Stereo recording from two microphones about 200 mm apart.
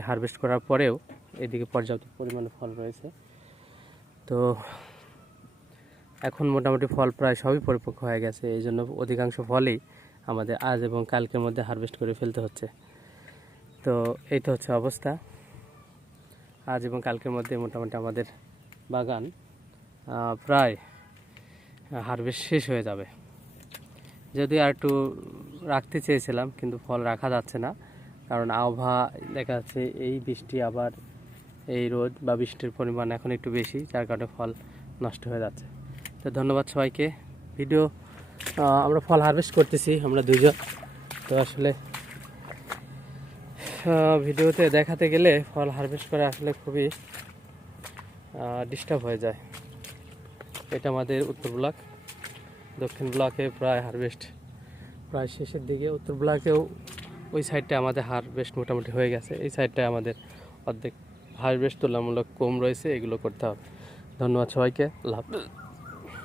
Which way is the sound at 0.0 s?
10° right (ahead or behind).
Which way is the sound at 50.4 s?
15° right (ahead or behind).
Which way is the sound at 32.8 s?
10° right (ahead or behind).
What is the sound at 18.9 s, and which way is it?
Speech, 30° right (ahead or behind).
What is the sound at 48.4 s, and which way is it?
Speech, 5° right (ahead or behind).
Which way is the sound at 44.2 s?
5° right (ahead or behind).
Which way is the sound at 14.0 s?
5° right (ahead or behind).